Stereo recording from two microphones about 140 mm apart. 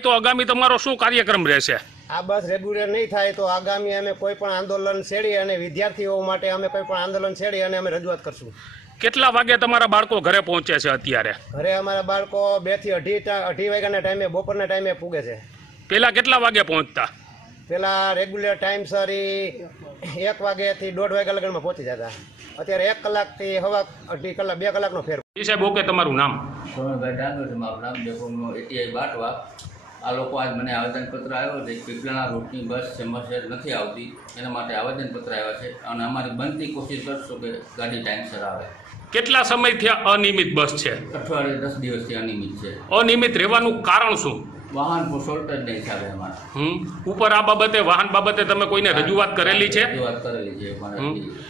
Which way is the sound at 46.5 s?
Centre (ahead or behind).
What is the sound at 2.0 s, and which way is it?
A man's voice, 15° left (ahead or behind).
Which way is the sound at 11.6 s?
15° left (ahead or behind).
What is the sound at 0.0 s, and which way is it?
A man's voice, centre (ahead or behind).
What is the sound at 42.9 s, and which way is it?
A man's voice, 5° left (ahead or behind).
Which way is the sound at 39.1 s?
Centre (ahead or behind).